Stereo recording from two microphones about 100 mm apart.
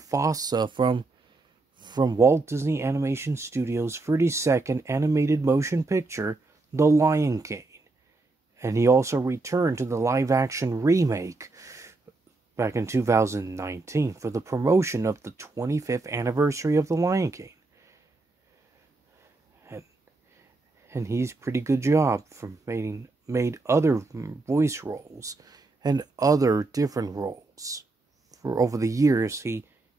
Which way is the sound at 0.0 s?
35° right (ahead or behind).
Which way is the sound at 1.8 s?
45° right (ahead or behind).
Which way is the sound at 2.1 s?
30° right (ahead or behind).